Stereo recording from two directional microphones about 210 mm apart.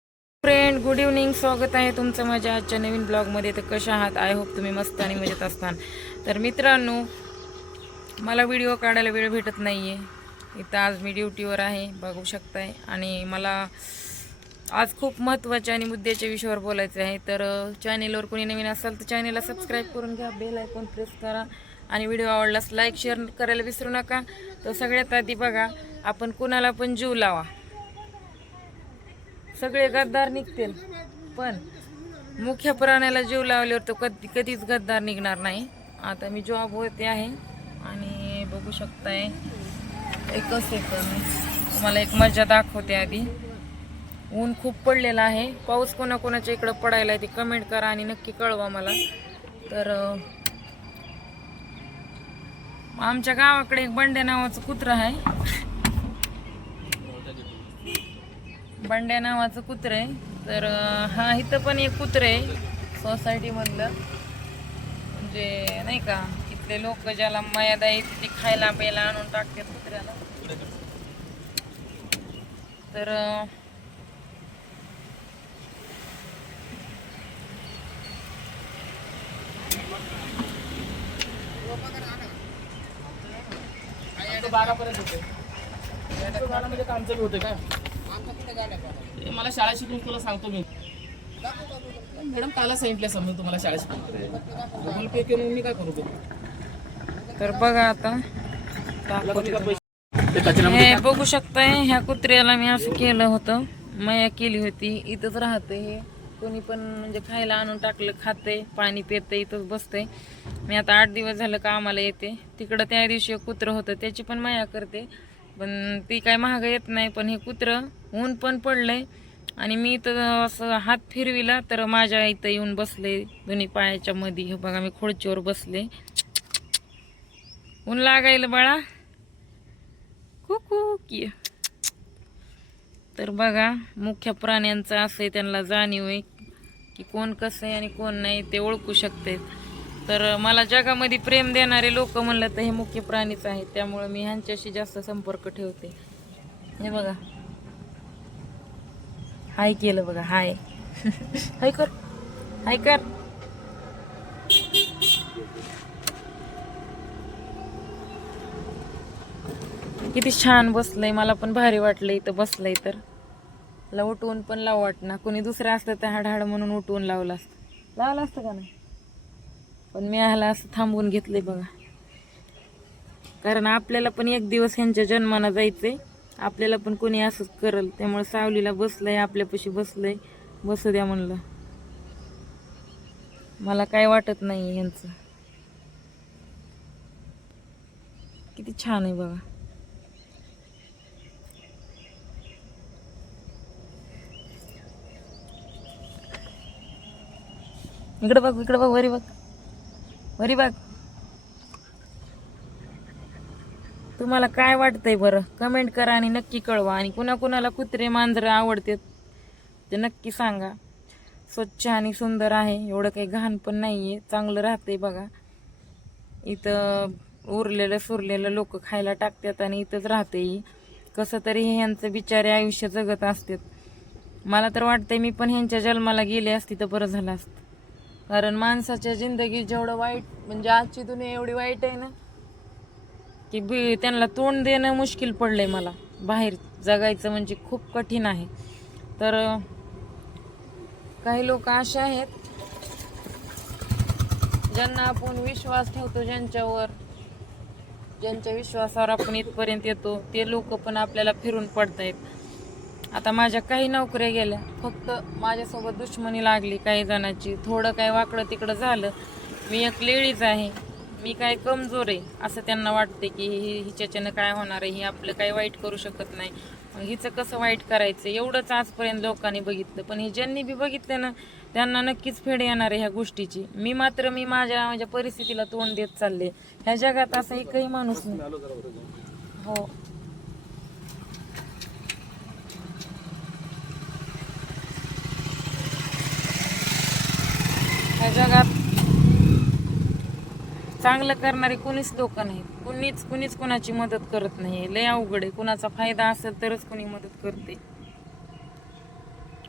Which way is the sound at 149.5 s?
15° left (ahead or behind).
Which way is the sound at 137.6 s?
10° left (ahead or behind).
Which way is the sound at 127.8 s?
5° left (ahead or behind).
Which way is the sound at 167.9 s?
15° right (ahead or behind).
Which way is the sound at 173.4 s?
10° left (ahead or behind).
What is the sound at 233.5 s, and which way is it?
Speech, 5° left (ahead or behind).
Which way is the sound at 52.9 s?
Centre (ahead or behind).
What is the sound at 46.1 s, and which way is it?
Speech, 10° right (ahead or behind).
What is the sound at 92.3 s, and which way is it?
A woman's voice, 40° right (ahead or behind).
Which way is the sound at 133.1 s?
Centre (ahead or behind).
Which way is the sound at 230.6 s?
Centre (ahead or behind).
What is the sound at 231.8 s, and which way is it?
Speech, 15° right (ahead or behind).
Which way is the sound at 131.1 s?
5° left (ahead or behind).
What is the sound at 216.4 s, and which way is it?
Speech, 10° left (ahead or behind).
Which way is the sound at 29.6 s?
10° right (ahead or behind).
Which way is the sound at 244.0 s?
55° right (ahead or behind).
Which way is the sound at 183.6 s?
Centre (ahead or behind).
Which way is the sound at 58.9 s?
5° left (ahead or behind).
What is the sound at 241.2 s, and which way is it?
Speech, 15° right (ahead or behind).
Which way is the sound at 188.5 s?
Centre (ahead or behind).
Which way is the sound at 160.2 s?
5° left (ahead or behind).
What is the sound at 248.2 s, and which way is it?
Speech, 15° right (ahead or behind).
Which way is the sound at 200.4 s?
10° left (ahead or behind).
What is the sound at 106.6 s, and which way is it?
Speech, 25° left (ahead or behind).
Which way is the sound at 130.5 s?
5° left (ahead or behind).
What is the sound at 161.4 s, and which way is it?
Speech, centre (ahead or behind).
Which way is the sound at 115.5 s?
5° left (ahead or behind).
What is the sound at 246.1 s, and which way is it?
Speech, 30° right (ahead or behind).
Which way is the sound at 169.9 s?
20° right (ahead or behind).